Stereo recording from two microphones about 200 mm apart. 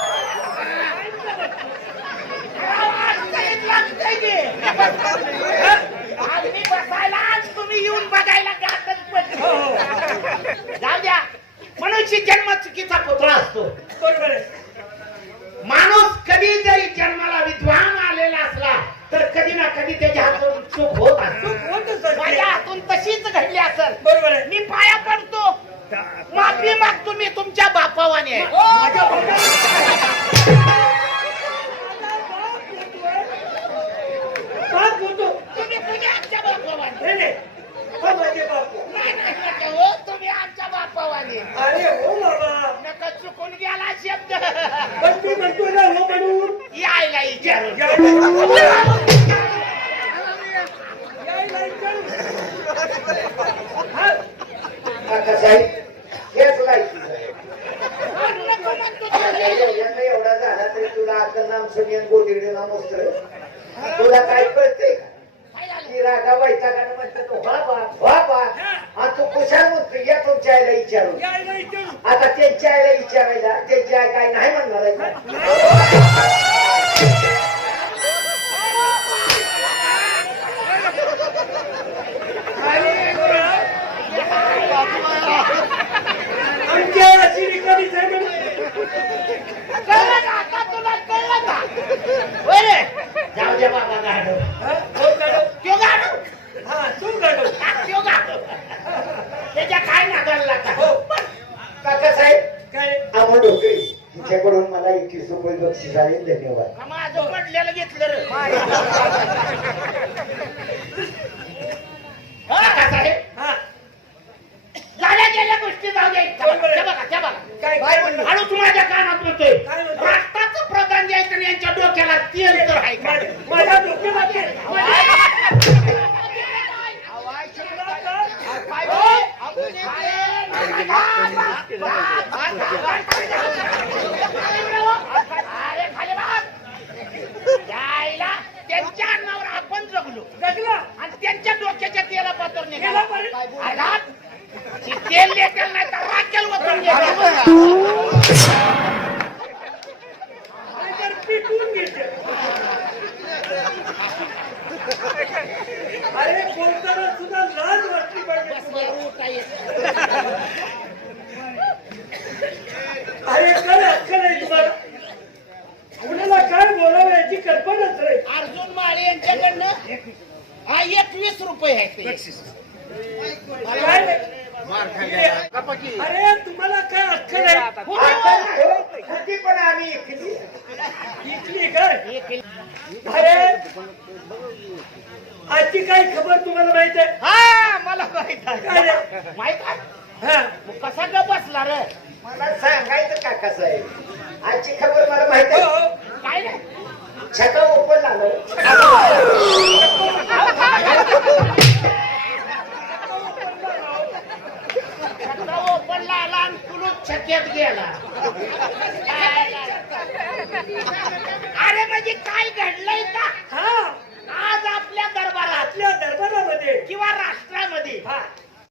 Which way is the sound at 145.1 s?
5° left (ahead or behind).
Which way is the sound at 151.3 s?
15° right (ahead or behind).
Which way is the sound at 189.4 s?
10° left (ahead or behind).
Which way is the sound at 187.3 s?
Centre (ahead or behind).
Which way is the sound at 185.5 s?
15° right (ahead or behind).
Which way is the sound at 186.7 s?
10° right (ahead or behind).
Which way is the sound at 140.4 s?
15° right (ahead or behind).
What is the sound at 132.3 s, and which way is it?
Chatter, 5° left (ahead or behind).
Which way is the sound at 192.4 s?
10° right (ahead or behind).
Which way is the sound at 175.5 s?
20° right (ahead or behind).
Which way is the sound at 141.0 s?
5° left (ahead or behind).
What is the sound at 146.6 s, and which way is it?
Speech, 20° right (ahead or behind).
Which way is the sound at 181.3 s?
15° right (ahead or behind).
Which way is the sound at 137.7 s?
5° left (ahead or behind).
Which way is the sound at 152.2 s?
25° left (ahead or behind).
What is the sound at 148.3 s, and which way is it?
Music, centre (ahead or behind).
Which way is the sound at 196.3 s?
10° left (ahead or behind).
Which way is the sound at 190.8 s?
10° left (ahead or behind).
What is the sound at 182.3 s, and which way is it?
Speech, 10° left (ahead or behind).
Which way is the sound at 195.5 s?
15° right (ahead or behind).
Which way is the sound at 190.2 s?
15° right (ahead or behind).